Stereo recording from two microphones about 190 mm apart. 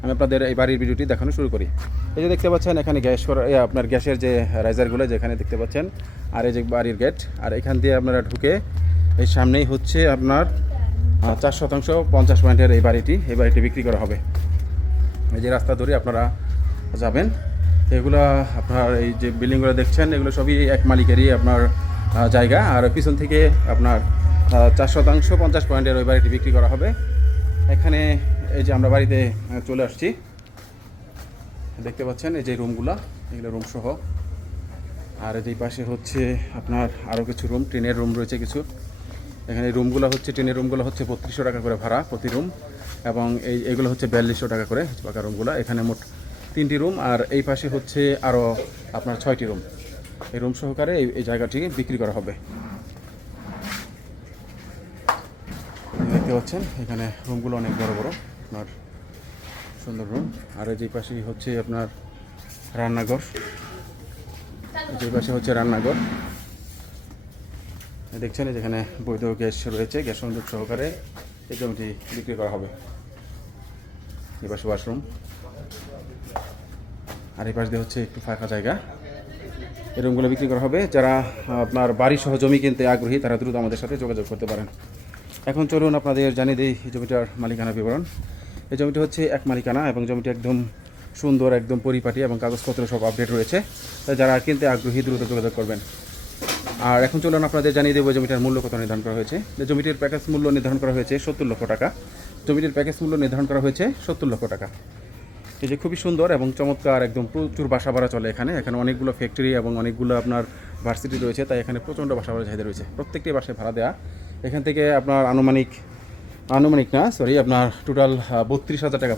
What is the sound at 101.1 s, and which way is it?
Speech, centre (ahead or behind).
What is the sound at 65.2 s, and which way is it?
Speech, 20° left (ahead or behind).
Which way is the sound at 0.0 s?
20° left (ahead or behind).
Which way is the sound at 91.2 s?
10° right (ahead or behind).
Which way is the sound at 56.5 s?
10° right (ahead or behind).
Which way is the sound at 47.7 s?
15° left (ahead or behind).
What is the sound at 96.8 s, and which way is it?
Speech, 15° left (ahead or behind).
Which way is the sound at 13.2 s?
Centre (ahead or behind).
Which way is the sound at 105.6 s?
5° right (ahead or behind).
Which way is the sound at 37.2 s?
15° left (ahead or behind).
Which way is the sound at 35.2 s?
15° right (ahead or behind).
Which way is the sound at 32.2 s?
Centre (ahead or behind).